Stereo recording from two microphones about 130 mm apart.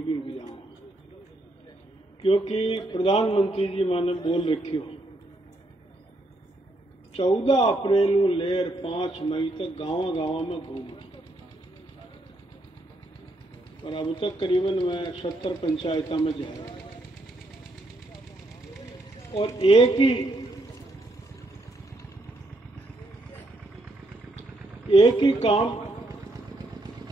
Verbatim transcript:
भी जाऊंगा, क्योंकि प्रधानमंत्री जी मैंने बोल रखी हो चौदह अप्रैल को लेर पांच मई तक गांव गांव में घूमा, और अब तक करीबन मैं सत्तर पंचायत में जा रहा हूं, और एक ही एक ही काम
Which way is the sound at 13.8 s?
40° left (ahead or behind).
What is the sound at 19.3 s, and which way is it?
A man's voice, 45° left (ahead or behind).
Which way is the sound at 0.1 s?
45° left (ahead or behind).